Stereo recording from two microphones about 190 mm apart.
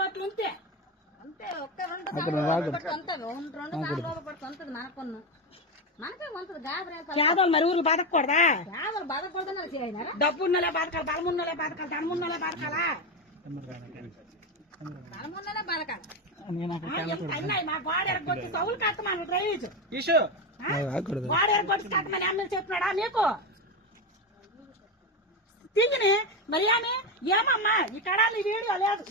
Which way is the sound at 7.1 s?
30° left (ahead or behind).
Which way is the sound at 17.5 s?
55° left (ahead or behind).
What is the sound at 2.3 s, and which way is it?
Speech, 10° left (ahead or behind).